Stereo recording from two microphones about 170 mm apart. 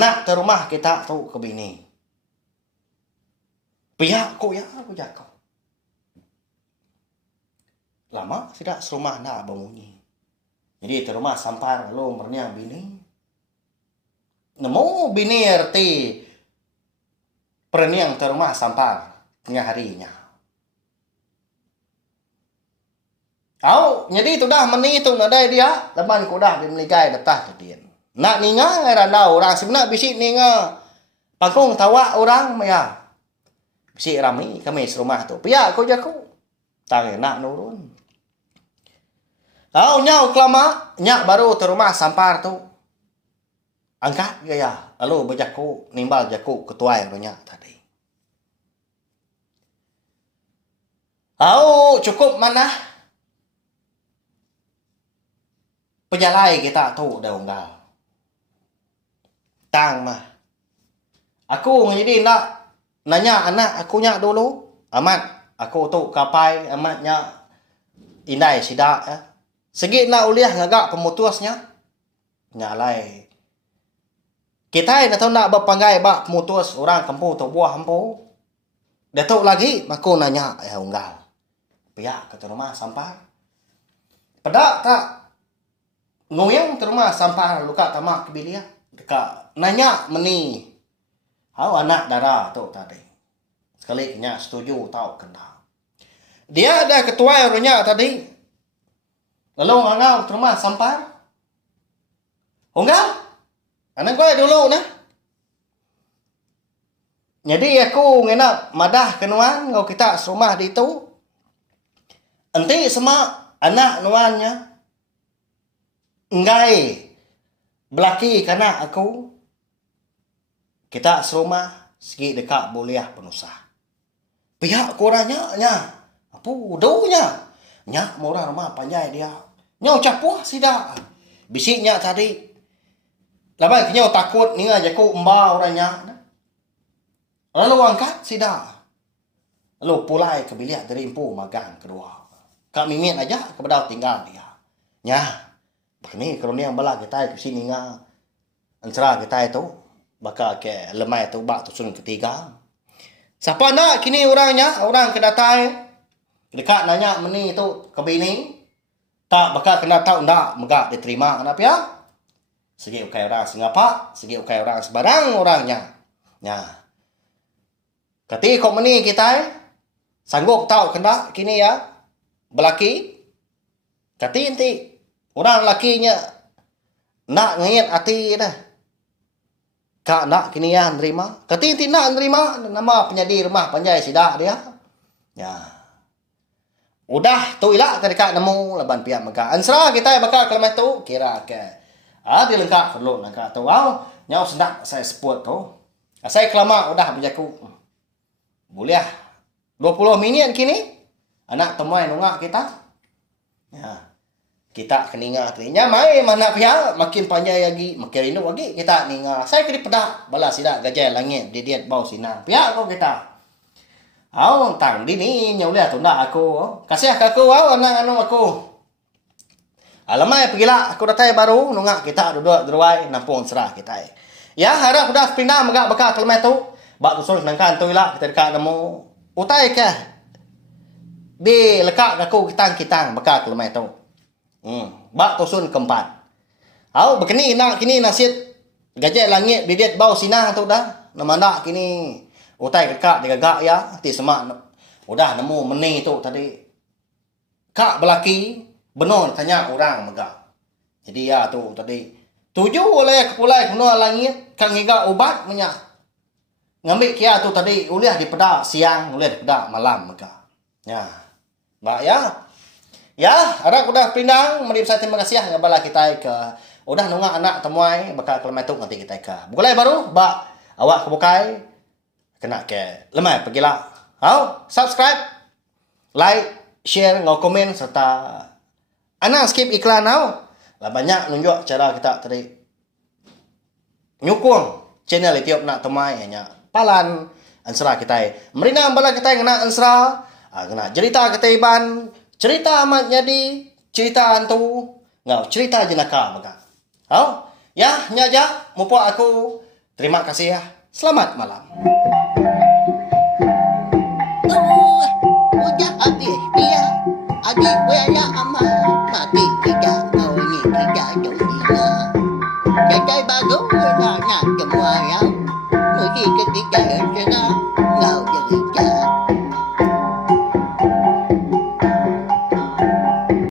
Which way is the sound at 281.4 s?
45° left (ahead or behind).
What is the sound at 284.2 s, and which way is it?
Speech, 20° left (ahead or behind).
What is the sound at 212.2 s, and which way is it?
Speech, 35° left (ahead or behind).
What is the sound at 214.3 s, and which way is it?
Speech, 40° left (ahead or behind).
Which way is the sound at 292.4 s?
30° left (ahead or behind).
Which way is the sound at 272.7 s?
25° left (ahead or behind).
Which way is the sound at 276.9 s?
35° left (ahead or behind).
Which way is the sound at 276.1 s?
20° left (ahead or behind).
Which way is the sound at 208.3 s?
40° left (ahead or behind).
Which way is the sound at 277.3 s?
30° left (ahead or behind).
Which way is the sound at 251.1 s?
45° left (ahead or behind).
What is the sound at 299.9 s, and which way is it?
Speech, 45° left (ahead or behind).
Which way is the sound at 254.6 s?
35° left (ahead or behind).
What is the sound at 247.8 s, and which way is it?
A man's voice, 35° left (ahead or behind).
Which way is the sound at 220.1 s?
30° left (ahead or behind).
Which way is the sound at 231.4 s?
20° left (ahead or behind).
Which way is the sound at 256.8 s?
35° left (ahead or behind).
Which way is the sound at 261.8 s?
40° left (ahead or behind).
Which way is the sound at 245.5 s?
35° left (ahead or behind).